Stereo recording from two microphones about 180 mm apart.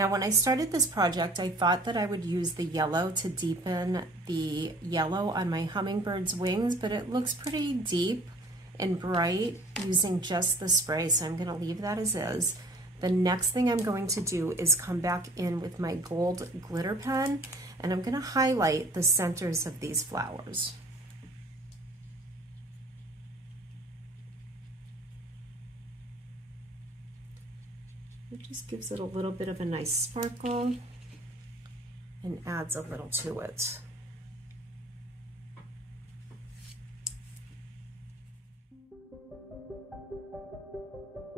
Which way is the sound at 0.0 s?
20° right (ahead or behind).